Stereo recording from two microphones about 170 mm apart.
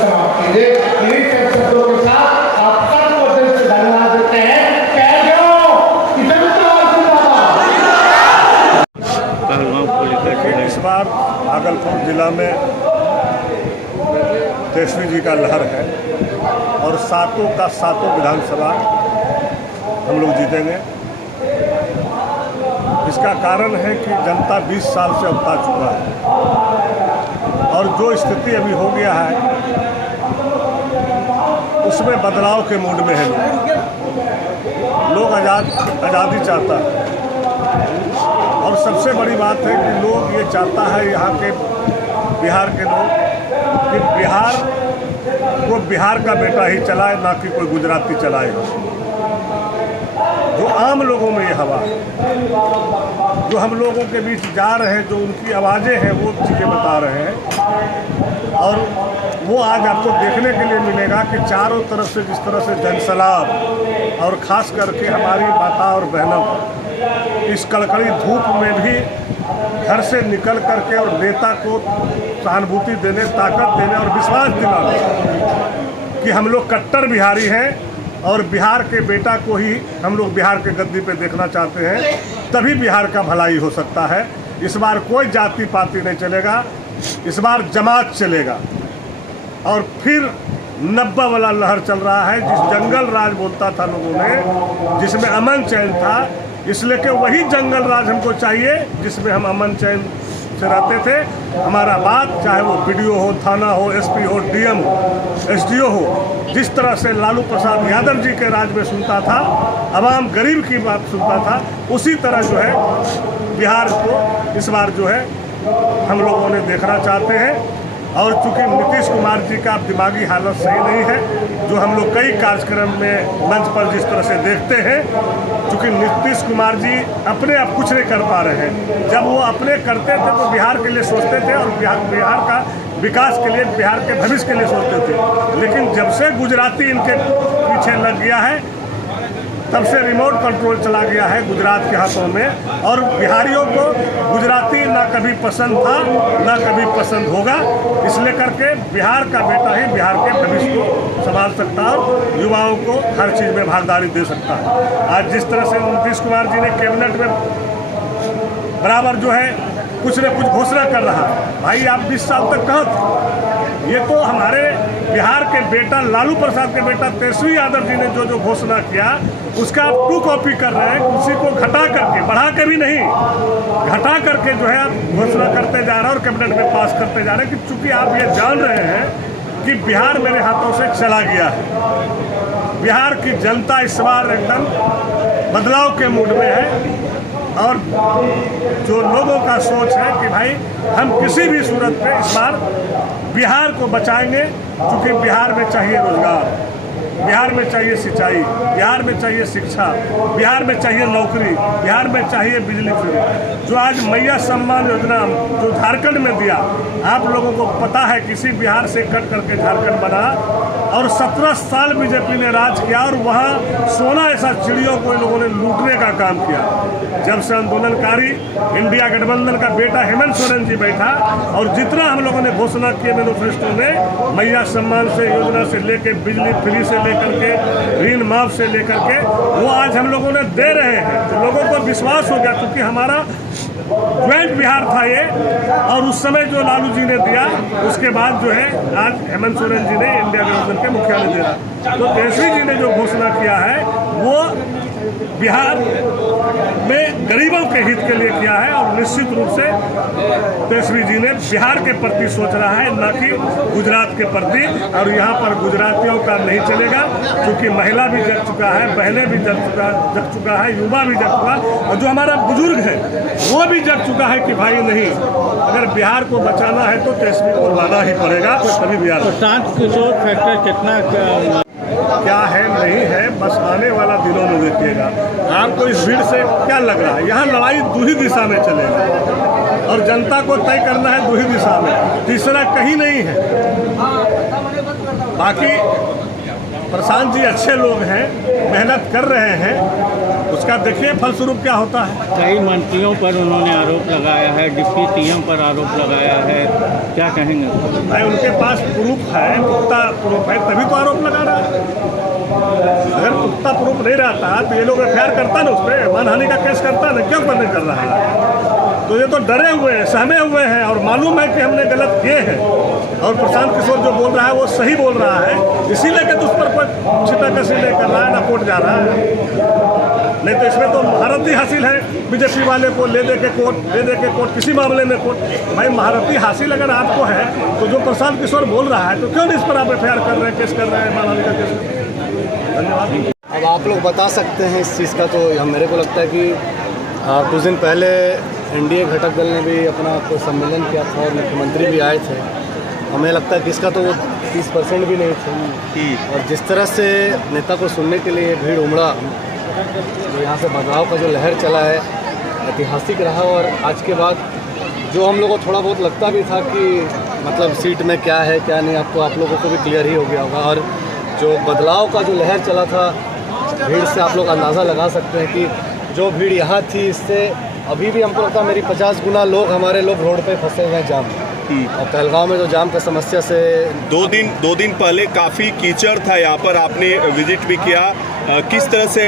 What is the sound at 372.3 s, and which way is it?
Speech, 5° left (ahead or behind).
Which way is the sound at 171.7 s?
20° left (ahead or behind).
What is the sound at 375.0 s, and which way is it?
Speech, 80° left.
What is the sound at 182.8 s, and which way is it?
Speech, 20° left (ahead or behind).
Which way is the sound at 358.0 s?
Centre (ahead or behind).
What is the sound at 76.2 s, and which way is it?
A man's voice, 20° left (ahead or behind).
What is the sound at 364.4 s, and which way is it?
Speech, 5° left (ahead or behind).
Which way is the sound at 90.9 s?
20° left (ahead or behind).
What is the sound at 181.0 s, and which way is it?
Speech, 20° left (ahead or behind).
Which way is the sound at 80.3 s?
20° left (ahead or behind).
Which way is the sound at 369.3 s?
5° left (ahead or behind).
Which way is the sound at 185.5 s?
25° left (ahead or behind).